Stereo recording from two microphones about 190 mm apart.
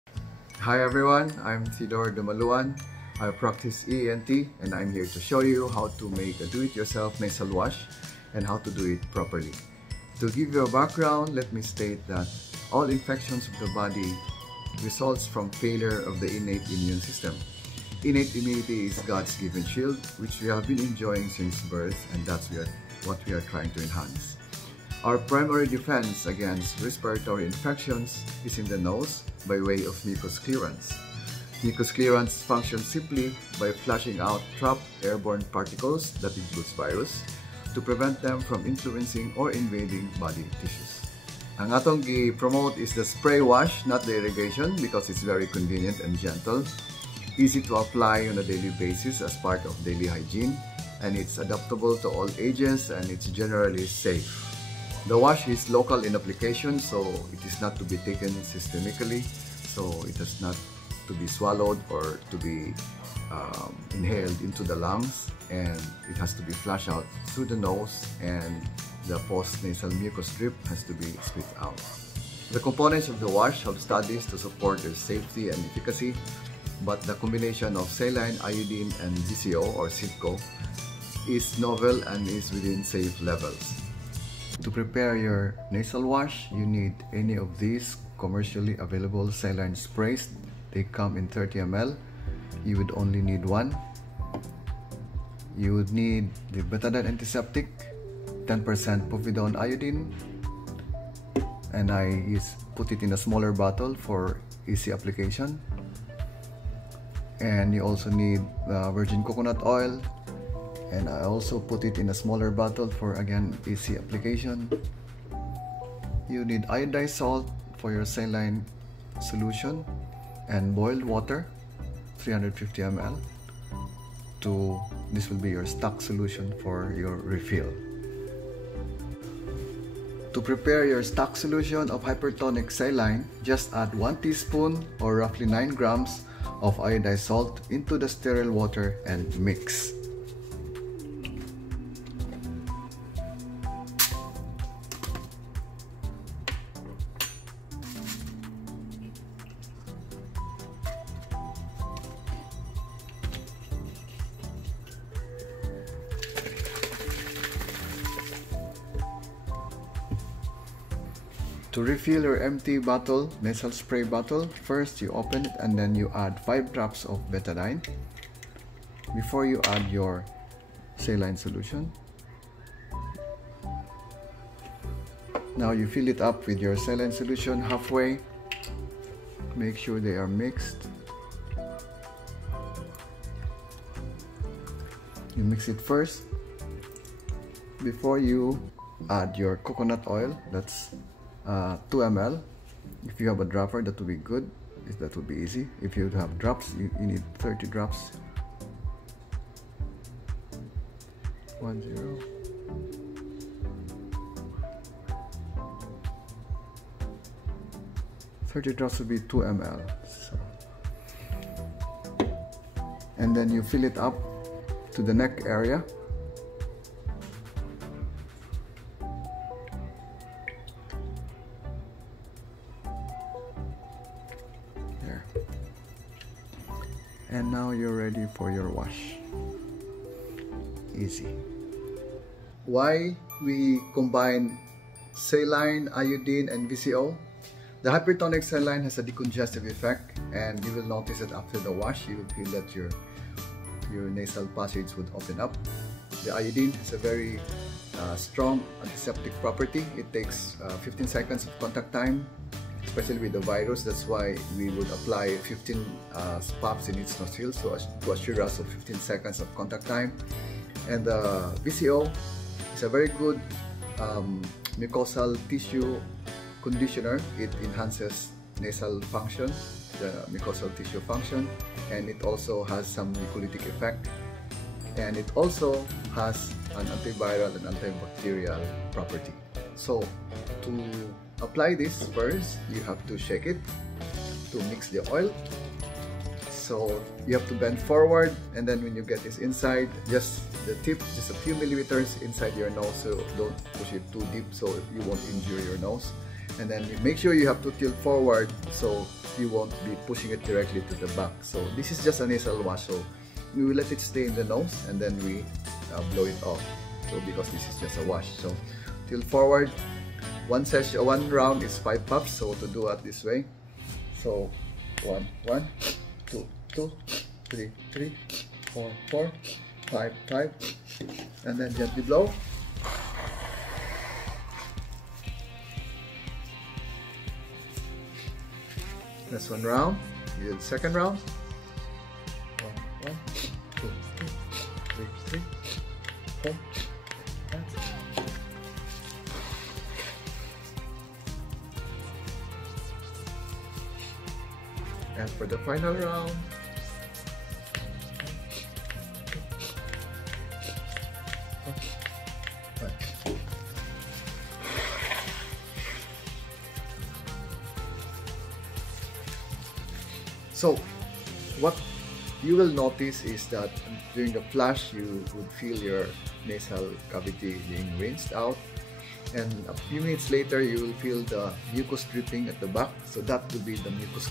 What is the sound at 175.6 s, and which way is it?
Speech, 10° left (ahead or behind).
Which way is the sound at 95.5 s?
5° left (ahead or behind).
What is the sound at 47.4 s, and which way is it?
Speech, 5° left (ahead or behind).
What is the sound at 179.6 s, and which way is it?
Speech, 5° left (ahead or behind).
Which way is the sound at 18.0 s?
5° left (ahead or behind).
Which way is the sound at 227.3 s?
10° left (ahead or behind).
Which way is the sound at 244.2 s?
5° left (ahead or behind).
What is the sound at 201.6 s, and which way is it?
Speech, 5° left (ahead or behind).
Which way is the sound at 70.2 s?
Centre (ahead or behind).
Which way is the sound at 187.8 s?
15° left (ahead or behind).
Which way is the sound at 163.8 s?
Centre (ahead or behind).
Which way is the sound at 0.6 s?
5° left (ahead or behind).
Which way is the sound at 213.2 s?
20° left (ahead or behind).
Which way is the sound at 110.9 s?
15° left (ahead or behind).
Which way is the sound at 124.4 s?
Centre (ahead or behind).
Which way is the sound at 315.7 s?
10° left (ahead or behind).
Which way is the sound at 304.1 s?
5° left (ahead or behind).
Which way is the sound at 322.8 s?
10° left (ahead or behind).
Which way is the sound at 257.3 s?
5° left (ahead or behind).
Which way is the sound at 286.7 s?
5° left (ahead or behind).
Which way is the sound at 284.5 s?
Centre (ahead or behind).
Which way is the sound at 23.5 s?
Centre (ahead or behind).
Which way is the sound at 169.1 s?
10° left (ahead or behind).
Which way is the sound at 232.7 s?
5° left (ahead or behind).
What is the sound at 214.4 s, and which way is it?
Music, centre (ahead or behind).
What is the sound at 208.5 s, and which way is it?
Speech, 10° left (ahead or behind).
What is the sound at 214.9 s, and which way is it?
Speech, 10° left (ahead or behind).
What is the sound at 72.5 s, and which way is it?
Speech, 5° left (ahead or behind).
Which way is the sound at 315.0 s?
10° left (ahead or behind).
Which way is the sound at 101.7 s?
10° left (ahead or behind).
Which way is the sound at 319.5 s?
10° left (ahead or behind).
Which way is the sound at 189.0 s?
5° left (ahead or behind).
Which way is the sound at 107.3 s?
5° left (ahead or behind).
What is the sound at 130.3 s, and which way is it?
Speech, centre (ahead or behind).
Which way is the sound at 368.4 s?
5° left (ahead or behind).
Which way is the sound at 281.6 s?
5° left (ahead or behind).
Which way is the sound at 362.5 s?
5° left (ahead or behind).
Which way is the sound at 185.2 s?
20° left (ahead or behind).